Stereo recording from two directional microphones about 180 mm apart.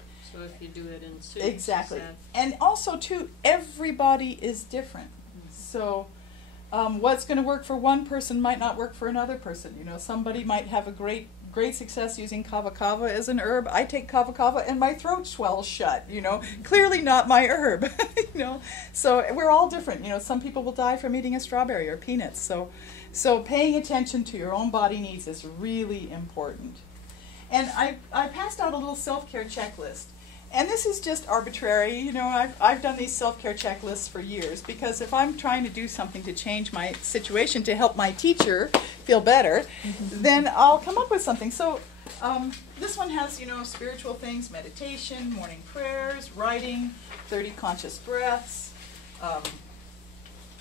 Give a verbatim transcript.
So if you do it in suits. Exactly. And also, too, everybody is different. Mm-hmm. So um, what's going to work for one person might not work for another person. You know, somebody might have a great great success using kava kava as an herb. I take kava kava and my throat swells shut, you know. Clearly not my herb, you know. So we're all different. You know, some people will die from eating a strawberry or peanuts. So, so paying attention to your own body needs is really important. And I, I passed out a little self-care checklist. And this is just arbitrary, you know, I've, I've done these self-care checklists for years, because if I'm trying to do something to change my situation to help my teacher feel better, mm-hmm. then I'll come up with something. So um, this one has, you know, spiritual things, meditation, morning prayers, writing, thirty conscious breaths, um,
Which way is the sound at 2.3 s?
30° left (ahead or behind).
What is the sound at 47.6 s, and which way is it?
A woman's voice, 20° left (ahead or behind).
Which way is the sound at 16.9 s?
15° left (ahead or behind).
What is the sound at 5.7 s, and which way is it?
A woman's voice, 30° left (ahead or behind).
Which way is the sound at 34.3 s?
15° left (ahead or behind).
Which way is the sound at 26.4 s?
25° left (ahead or behind).